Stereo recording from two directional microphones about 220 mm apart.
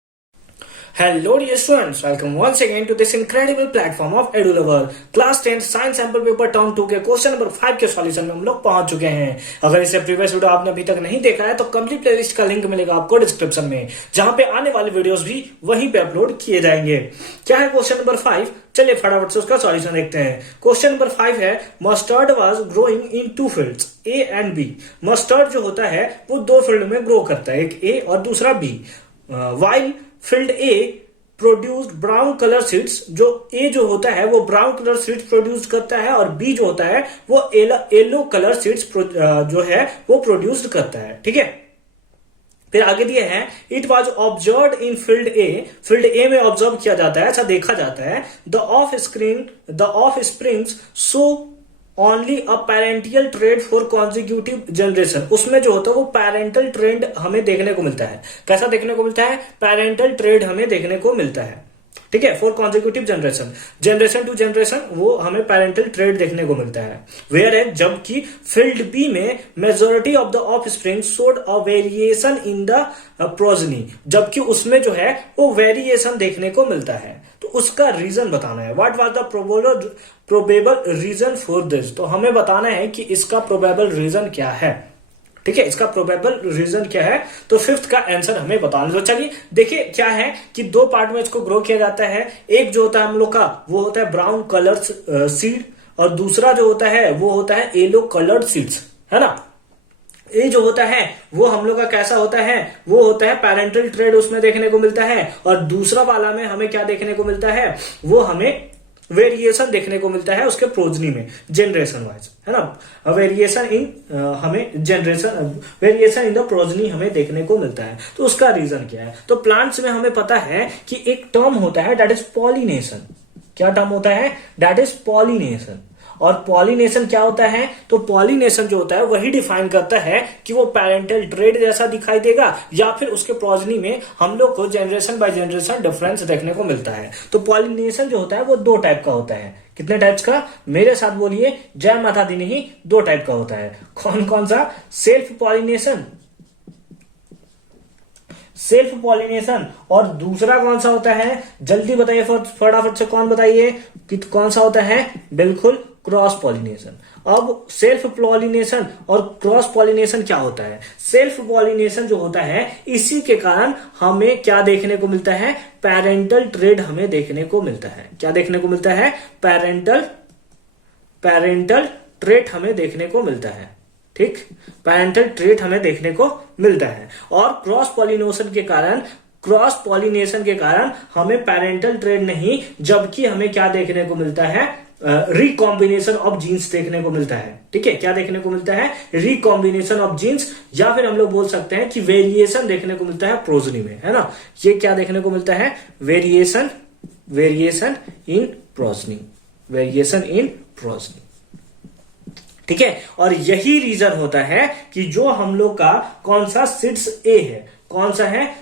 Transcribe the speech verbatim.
Hello dear students, welcome once again to this incredible platform of EduLover। Class tenth science sample paper term to के question number five के solution में हम लोग पहुंच चुके हैं। अगर इसे प्रीवियस वीडियो आपने अभी तक नहीं देखा है तो कंप्लीट प्लेलिस्ट का लिंक मिलेगा आपको डिस्क्रिप्शन में, जहां पे आने वाले वीडियोस भी वहीं पे अपलोड किए जाएंगे। क्या है क्वेश्चन नंबर फाइव, चलिए फटाफट से उसका सॉल्यूशन देखते हैं। क्वेश्चन नंबर फाइव है mustard was growing in to fields A and B. Mustard जो होता है वो दो फील्ड में ग्रो करता है, एक ए और दूसरा बी। वाइल फील्ड ए प्रोड्यूस्ड ब्राउन कलर सीड्स, जो ए जो होता है वो ब्राउन कलर सीड्स प्रोड्यूस करता है और बी जो होता है वो येलो कलर सीड्स जो है वो प्रोड्यूस करता है। ठीक है, फिर आगे दिए हैं it was observe in field A. Field ए में ऑब्जर्व किया जाता है, ऐसा देखा जाता है। The of screen the of springs so only a parental trade for consecutive generation. उसमें जो होता है वो पेरेंटल ट्रेंड हमें देखने को मिलता है। कैसा देखने को मिलता है? पेरेंटल ट्रेड हमें देखने को मिलता है। ठीक है, for consecutive generation, generation to generation वो हमें पेरेंटल ट्रेड देखने को मिलता है। वेयर है जबकि फील्ड बी में majority of the of spring showed a variation in the progeny, जबकि उसमें जो है वो वेरिएशन देखने को मिलता है। तो उसका रीजन बताना है। What was the probable probable reason for this, तो हमें बताना है कि इसका प्रोबेबल रीजन क्या है। ठीक है, इसका प्रोबेबल रीजन क्या है, तो फिफ्थ का आंसर हमें बताना। तो चलिए देखिए क्या है कि दो पार्ट में इसको ग्रो किया जाता है। एक जो होता है हम लोग का वो होता है ब्राउन कलर सीड और दूसरा जो होता है वो होता है येलो कलर्ड सीड्स, है ना। ये जो होता है वो हम लोग का कैसा होता है, वो होता है पेरेंटल ट्रेड उसमें देखने को मिलता है, और दूसरा वाला में हमें क्या देखने को मिलता है, वो हमें वेरिएशन देखने को मिलता है उसके प्रोजनी में, जनरेशन वाइज, है ना। वेरिएशन इन हमें generation variation in the progeny हमें देखने को मिलता है। तो उसका रीजन क्या है, तो प्लांट्स में हमें पता है कि एक टर्म होता है दैट इज पॉलिनेशन। क्या टर्म होता है? That is pollination. और पॉलिनेशन क्या होता है, तो पॉलिनेशन जो होता है वही डिफाइन करता है कि वो पेरेंटल ट्रेड जैसा दिखाई देगा या फिर उसके प्रोजनी में हम लोग को जनरेशन बाय जनरेशन डिफरेंस देखने को मिलता है। तो पॉलिनेशन जो होता है वो दो टाइप का होता है। कितने टाइप्स का? मेरे साथ बोलिए, जय माता दी नहीं, दो टाइप का होता है। कौन कौन सा? सेल्फ पॉलिनेशन सेल्फ पॉलिनेशन और दूसरा कौन सा होता है, जल्दी बताइए फटाफट से, कौन बताइए कि कौन सा होता है? बिल्कुल क्रॉस पॉलिनेशन। अब सेल्फ पॉलिनेशन और क्रॉस पॉलिनेशन क्या होता है? सेल्फ पॉलिनेशन जो होता है इसी के कारण हमें क्या देखने को मिलता है, पेरेंटल ट्रेड हमें देखने को मिलता है। क्या देखने को मिलता है? पेरेंटल पेरेंटल ट्रेड हमें देखने को मिलता है। ठीक, पेरेंटल ट्रेट हमें देखने को मिलता है। और क्रॉस पॉलिनेशन के कारण क्रॉस पॉलिनेशन के कारण हमें पेरेंटल ट्रेट नहीं, जबकि हमें क्या देखने को मिलता है, रिकॉम्बिनेशन ऑफ जीन्स देखने को मिलता है। ठीक है, क्या देखने को मिलता है? रिकॉम्बिनेशन ऑफ जीन्स, या फिर हम लोग बोल सकते हैं कि वेरिएशन देखने को मिलता है प्रोजनी में, है ना। ये क्या देखने को मिलता है? Variation variation in progeny variation in progeny. ठीक है, और यही रीजन होता है कि जो हम लोग का कौन सा सीड्स ए है, कौन सा है,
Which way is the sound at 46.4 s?
45° right (ahead or behind).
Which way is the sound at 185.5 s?
50° right (ahead or behind).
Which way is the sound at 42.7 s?
45° right (ahead or behind).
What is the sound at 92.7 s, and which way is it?
A man's voice, 45° right (ahead or behind).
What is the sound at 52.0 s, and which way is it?
Speech, 45° right (ahead or behind).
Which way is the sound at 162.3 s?
55° right (ahead or behind).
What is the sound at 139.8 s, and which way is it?
Speech, 50° right (ahead or behind).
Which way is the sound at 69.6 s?
45° right (ahead or behind).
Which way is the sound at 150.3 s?
50° right (ahead or behind).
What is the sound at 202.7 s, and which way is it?
Speech, 55° right (ahead or behind).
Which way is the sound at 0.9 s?
40° right (ahead or behind).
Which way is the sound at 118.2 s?
55° right (ahead or behind).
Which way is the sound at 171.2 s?
55° right (ahead or behind).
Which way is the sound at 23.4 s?
45° right (ahead or behind).